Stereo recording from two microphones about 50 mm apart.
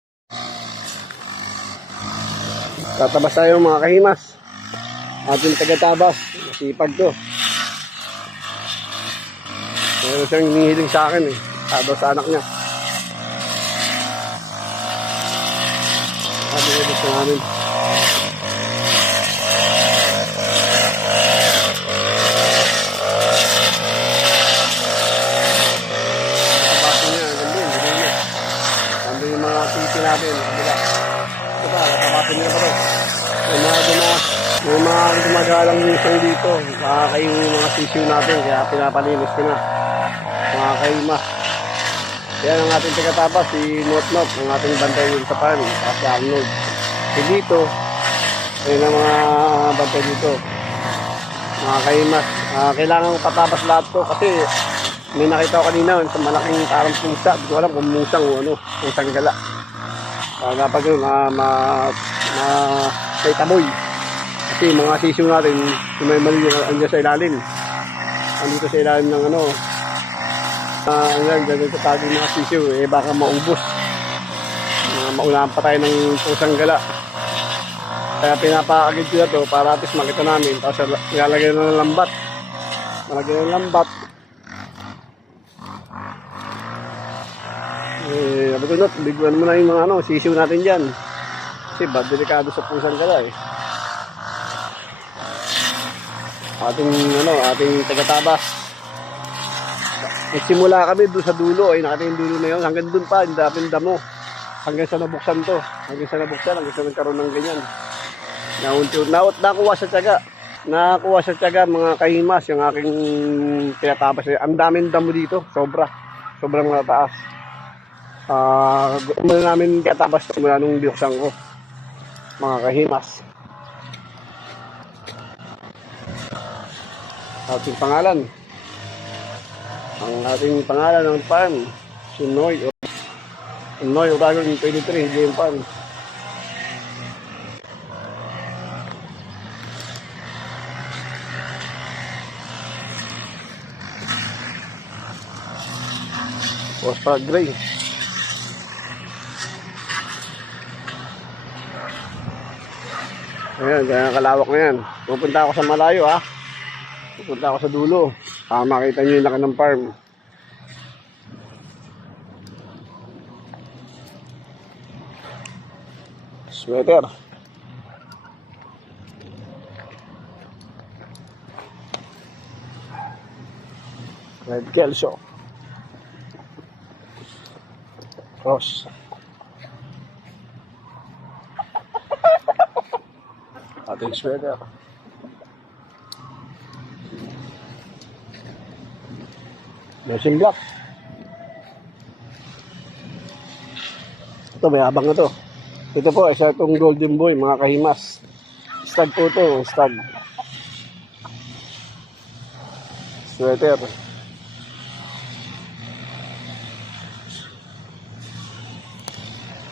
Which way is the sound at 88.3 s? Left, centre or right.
Left.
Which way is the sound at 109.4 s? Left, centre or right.
Centre.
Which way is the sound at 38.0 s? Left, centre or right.
Left.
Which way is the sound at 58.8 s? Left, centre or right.
Centre.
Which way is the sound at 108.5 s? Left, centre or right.
Right.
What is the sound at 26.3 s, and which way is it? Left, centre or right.
Vehicle, centre.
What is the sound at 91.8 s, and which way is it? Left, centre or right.
Speech, centre.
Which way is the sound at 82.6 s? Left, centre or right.
Right.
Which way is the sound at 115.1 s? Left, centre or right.
Right.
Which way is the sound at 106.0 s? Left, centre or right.
Left.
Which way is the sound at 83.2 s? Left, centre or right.
Right.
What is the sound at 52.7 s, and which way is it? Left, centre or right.
Speech, centre.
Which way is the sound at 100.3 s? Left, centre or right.
Right.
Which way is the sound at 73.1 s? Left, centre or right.
Centre.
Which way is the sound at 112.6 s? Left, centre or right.
Right.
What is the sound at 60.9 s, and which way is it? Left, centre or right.
Speech, right.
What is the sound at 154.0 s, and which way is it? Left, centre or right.
Speech, centre.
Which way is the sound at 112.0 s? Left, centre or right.
Right.